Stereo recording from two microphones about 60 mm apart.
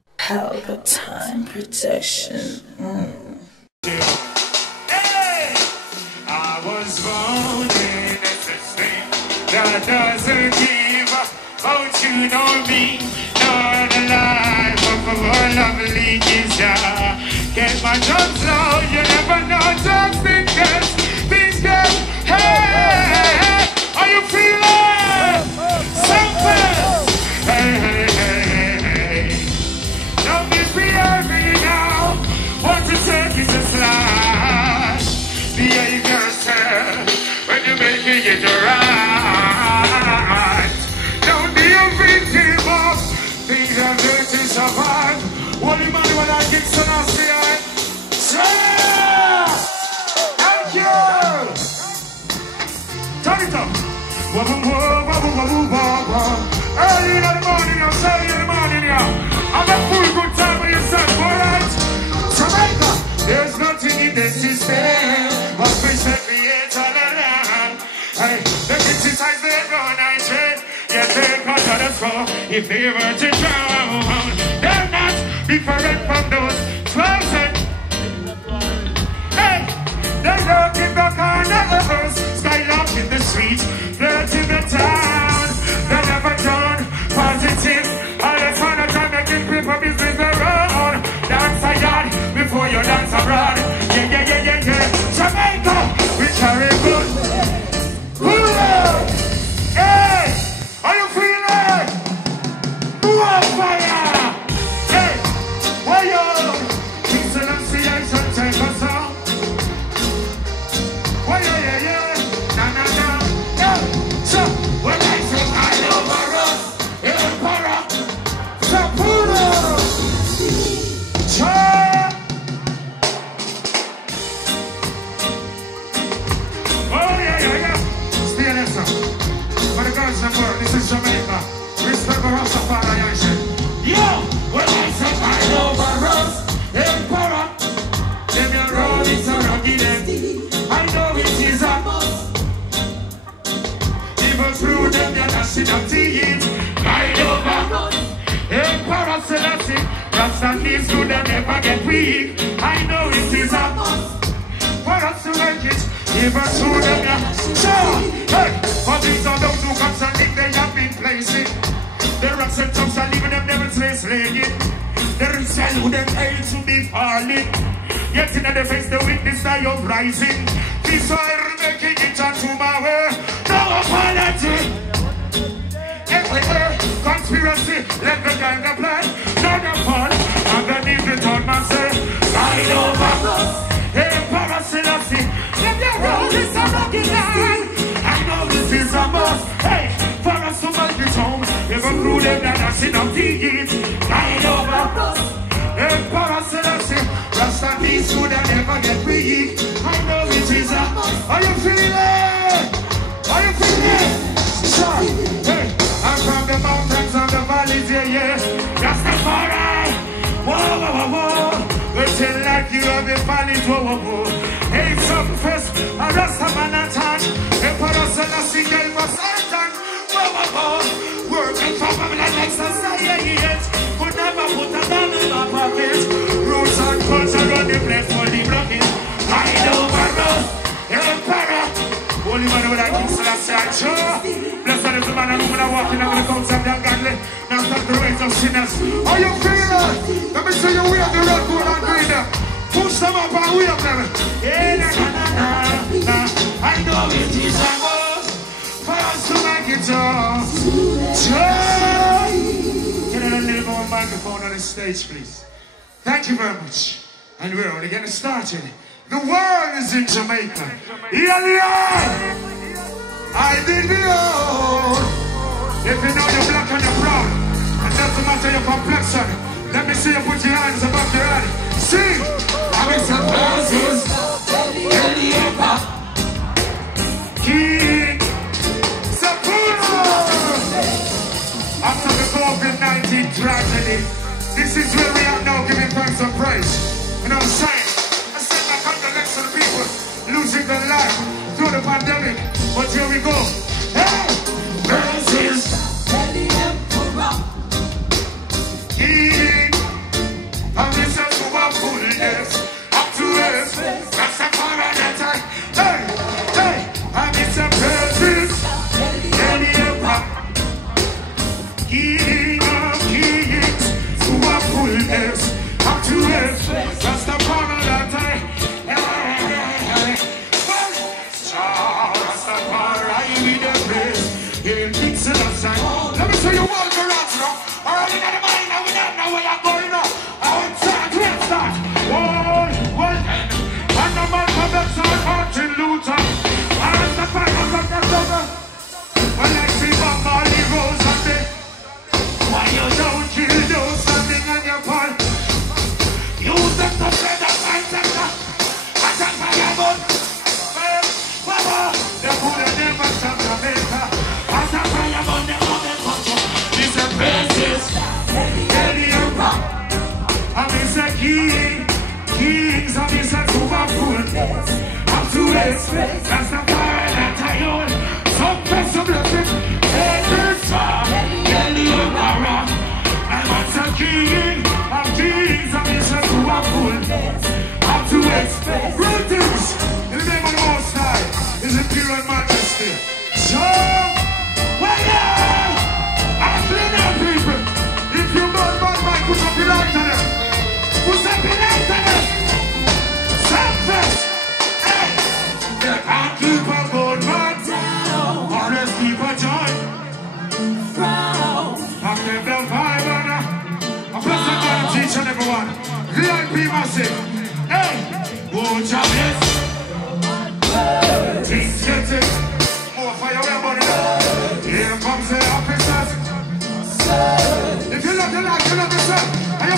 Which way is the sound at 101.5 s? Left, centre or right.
Right.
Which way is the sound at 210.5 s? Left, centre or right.
Right.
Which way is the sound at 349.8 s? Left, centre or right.
Right.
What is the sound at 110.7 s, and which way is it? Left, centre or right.
Music, right.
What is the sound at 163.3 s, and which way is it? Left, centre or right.
Music, right.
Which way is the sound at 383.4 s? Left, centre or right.
Right.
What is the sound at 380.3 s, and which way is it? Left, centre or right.
Music, right.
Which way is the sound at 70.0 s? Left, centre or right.
Right.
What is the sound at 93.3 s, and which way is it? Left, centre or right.
Music, right.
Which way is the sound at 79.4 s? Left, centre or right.
Right.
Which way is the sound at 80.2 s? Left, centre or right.
Right.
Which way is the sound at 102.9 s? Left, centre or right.
Right.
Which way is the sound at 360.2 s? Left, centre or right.
Right.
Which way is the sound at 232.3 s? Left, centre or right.
Right.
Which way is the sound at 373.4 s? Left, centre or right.
Right.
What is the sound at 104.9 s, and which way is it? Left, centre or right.
Music, right.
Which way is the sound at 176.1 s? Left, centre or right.
Right.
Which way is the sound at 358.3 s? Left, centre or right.
Right.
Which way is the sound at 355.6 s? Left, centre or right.
Centre.